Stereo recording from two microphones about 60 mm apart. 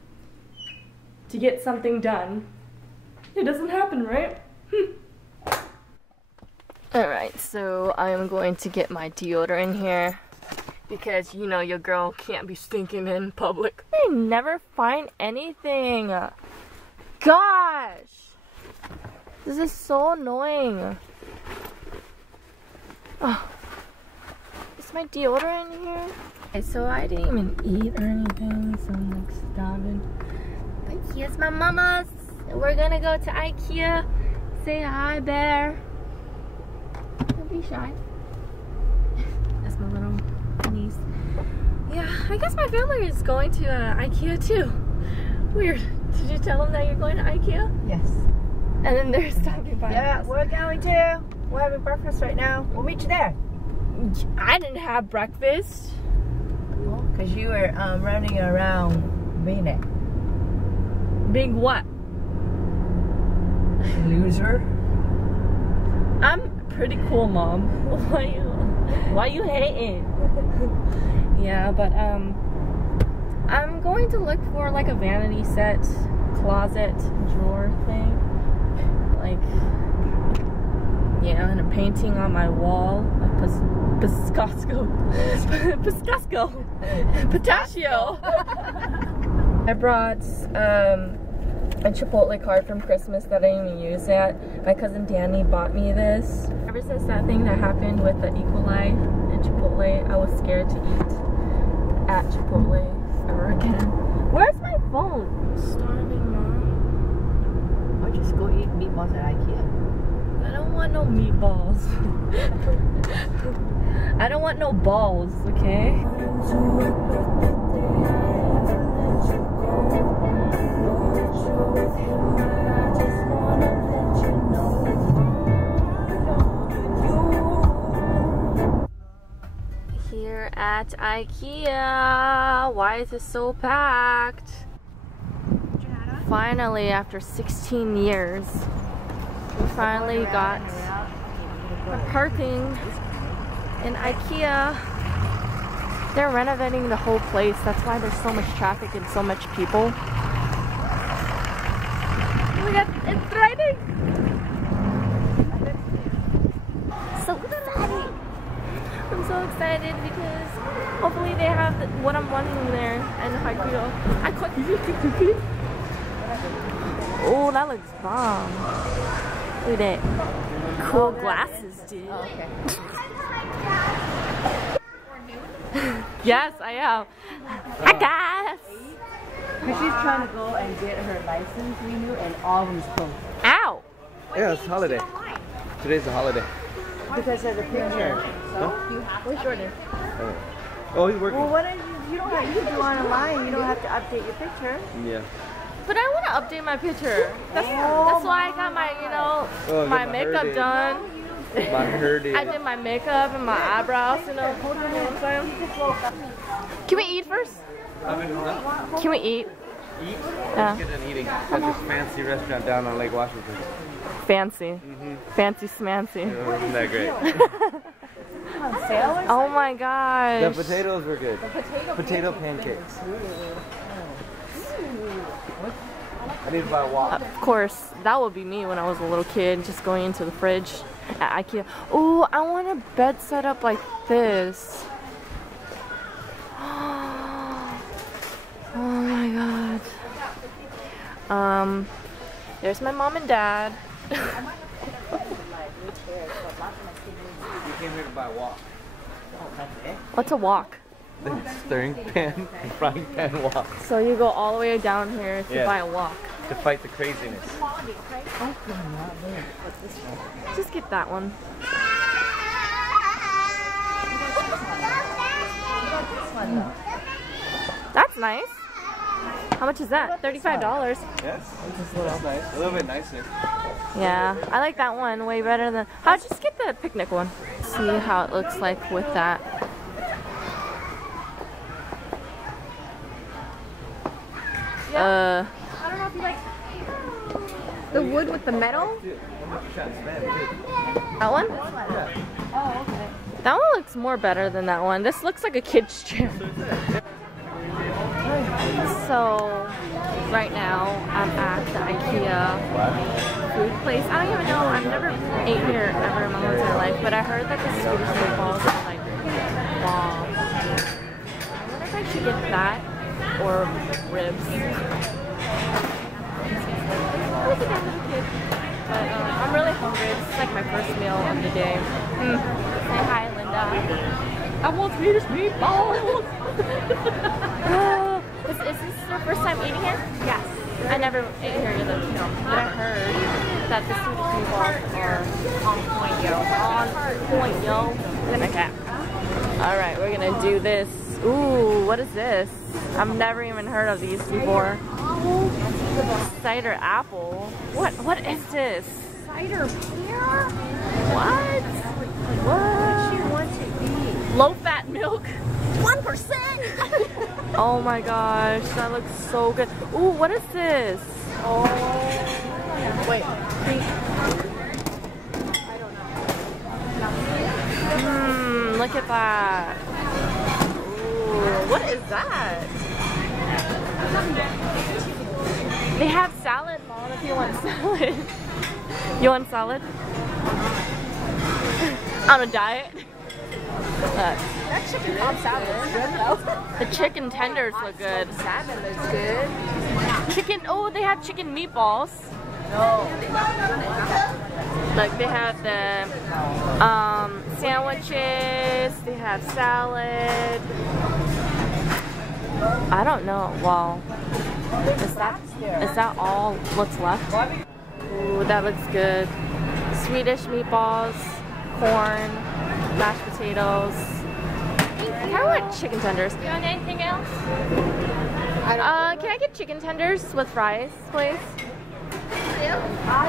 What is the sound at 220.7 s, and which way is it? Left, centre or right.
Speech, right.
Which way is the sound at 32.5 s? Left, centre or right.
Centre.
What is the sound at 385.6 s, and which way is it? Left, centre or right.
Speech, left.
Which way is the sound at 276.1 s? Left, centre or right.
Centre.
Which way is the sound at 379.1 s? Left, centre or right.
Centre.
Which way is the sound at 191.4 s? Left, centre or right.
Left.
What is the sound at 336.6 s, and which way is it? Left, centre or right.
Speech, centre.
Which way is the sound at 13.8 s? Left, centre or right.
Right.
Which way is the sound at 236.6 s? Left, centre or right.
Centre.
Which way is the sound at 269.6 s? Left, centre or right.
Right.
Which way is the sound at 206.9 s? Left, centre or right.
Centre.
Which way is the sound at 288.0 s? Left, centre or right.
Left.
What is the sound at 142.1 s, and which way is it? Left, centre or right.
Speech, centre.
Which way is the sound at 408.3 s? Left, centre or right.
Centre.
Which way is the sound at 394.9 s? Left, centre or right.
Right.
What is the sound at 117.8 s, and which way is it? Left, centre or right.
Music, left.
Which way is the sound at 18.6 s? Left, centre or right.
Centre.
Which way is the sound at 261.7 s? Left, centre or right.
Centre.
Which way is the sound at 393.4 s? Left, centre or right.
Left.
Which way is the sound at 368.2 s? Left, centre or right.
Right.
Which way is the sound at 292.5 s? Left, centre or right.
Right.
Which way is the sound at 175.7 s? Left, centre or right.
Centre.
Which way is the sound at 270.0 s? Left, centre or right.
Centre.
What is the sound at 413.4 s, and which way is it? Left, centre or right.
Speech, centre.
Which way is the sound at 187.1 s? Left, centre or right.
Left.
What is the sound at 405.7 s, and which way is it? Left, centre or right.
Speech, centre.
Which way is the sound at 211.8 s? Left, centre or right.
Right.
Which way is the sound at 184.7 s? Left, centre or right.
Right.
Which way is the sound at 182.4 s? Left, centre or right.
Centre.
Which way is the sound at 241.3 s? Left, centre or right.
Centre.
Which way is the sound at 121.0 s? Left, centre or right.
Left.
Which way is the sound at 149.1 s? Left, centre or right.
Centre.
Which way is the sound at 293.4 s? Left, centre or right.
Centre.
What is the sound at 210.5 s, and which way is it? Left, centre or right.
A woman's voice, right.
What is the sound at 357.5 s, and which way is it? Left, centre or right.
Speech, right.